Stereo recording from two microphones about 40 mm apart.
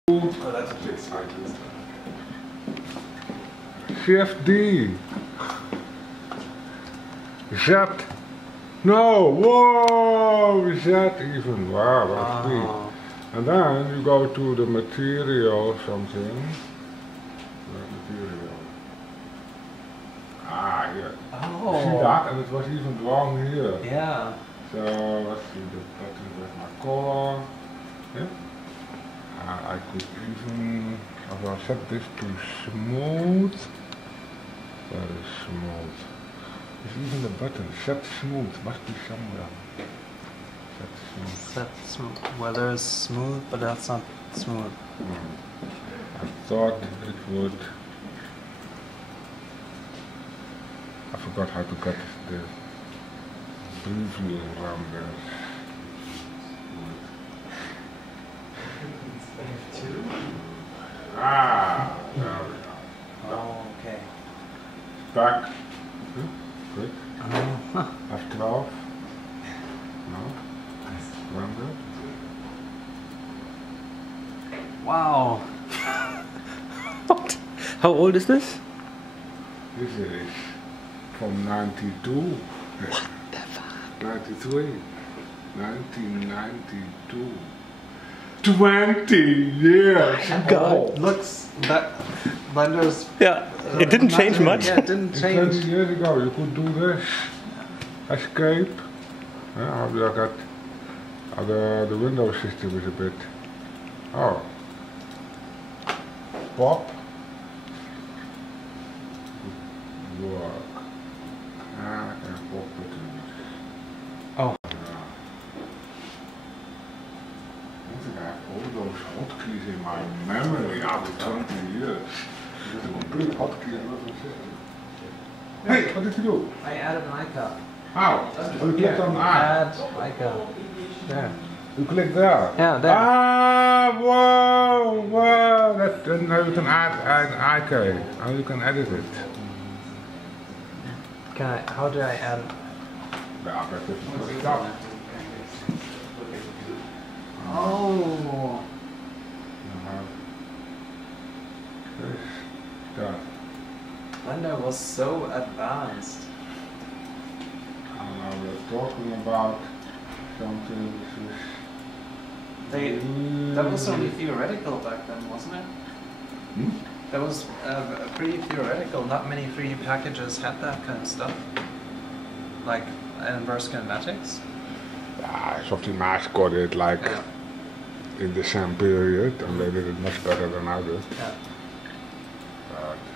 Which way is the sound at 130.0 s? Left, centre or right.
Left.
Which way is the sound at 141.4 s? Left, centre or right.
Centre.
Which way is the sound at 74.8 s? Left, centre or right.
Left.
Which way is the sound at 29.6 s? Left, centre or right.
Centre.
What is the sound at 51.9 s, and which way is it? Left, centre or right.
Speech, centre.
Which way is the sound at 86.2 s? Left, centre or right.
Centre.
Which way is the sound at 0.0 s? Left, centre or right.
Centre.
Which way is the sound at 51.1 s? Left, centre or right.
Left.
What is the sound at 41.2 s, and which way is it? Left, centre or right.
Speech, centre.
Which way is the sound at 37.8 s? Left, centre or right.
Centre.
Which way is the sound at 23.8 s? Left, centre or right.
Left.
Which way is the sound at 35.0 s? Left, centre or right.
Left.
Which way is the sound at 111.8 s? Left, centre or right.
Centre.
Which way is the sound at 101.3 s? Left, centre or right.
Left.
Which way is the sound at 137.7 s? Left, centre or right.
Left.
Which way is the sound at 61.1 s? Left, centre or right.
Centre.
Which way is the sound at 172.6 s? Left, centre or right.
Centre.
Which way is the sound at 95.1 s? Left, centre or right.
Left.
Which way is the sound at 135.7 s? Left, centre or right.
Left.